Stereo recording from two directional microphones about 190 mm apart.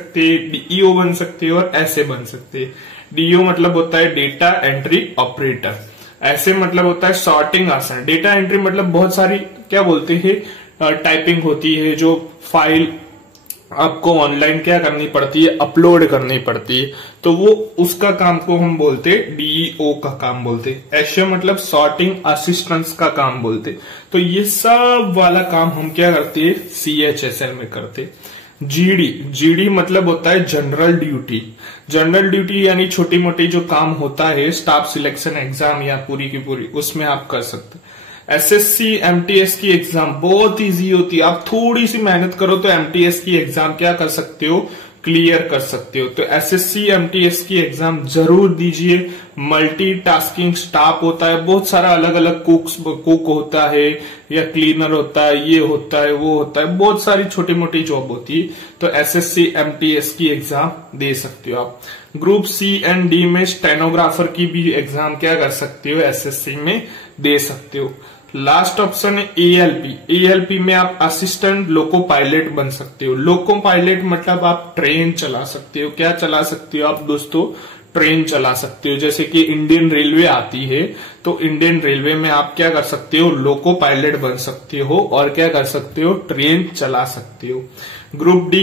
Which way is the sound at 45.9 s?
35° left (ahead or behind).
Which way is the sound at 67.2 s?
30° left (ahead or behind).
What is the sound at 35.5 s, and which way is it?
Speech, 45° left (ahead or behind).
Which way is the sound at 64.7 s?
40° left (ahead or behind).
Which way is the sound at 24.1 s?
40° left (ahead or behind).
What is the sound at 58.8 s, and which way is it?
Speech, 35° left (ahead or behind).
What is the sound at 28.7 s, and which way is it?
Speech, 35° left (ahead or behind).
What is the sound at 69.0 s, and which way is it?
A man's voice, 30° left (ahead or behind).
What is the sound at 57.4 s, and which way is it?
Speech, 25° left (ahead or behind).